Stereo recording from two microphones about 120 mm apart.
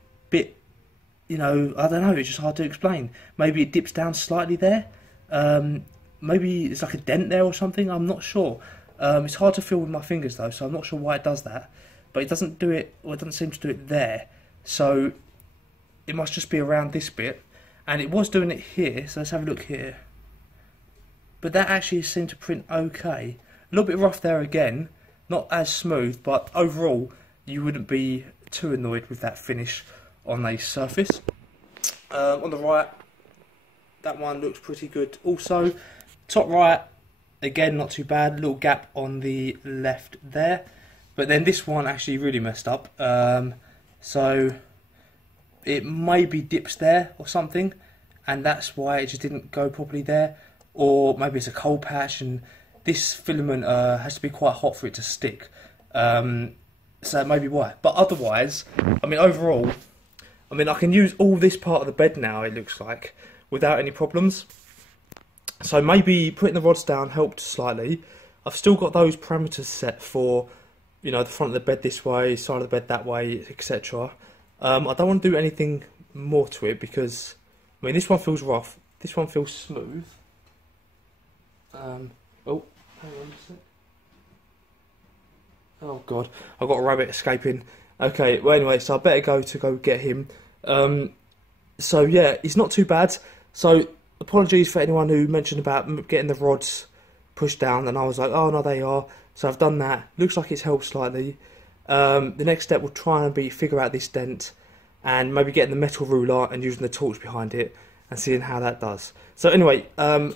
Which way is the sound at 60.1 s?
20° right (ahead or behind).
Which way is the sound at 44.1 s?
20° right (ahead or behind).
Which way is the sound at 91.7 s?
25° right (ahead or behind).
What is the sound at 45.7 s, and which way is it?
Speech, 15° right (ahead or behind).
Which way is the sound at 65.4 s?
15° right (ahead or behind).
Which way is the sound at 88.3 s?
25° right (ahead or behind).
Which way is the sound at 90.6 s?
40° right (ahead or behind).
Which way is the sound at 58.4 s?
5° right (ahead or behind).